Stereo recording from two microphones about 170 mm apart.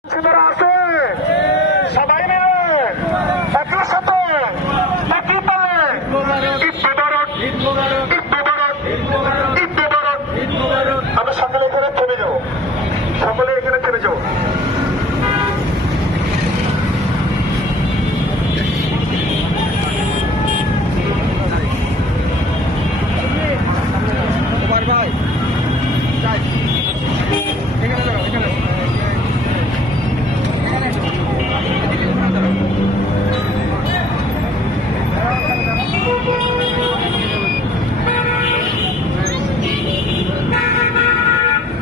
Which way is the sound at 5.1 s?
45° right (ahead or behind).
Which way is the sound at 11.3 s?
35° right (ahead or behind).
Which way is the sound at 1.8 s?
60° left (ahead or behind).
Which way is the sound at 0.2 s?
70° left (ahead or behind).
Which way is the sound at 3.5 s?
20° right (ahead or behind).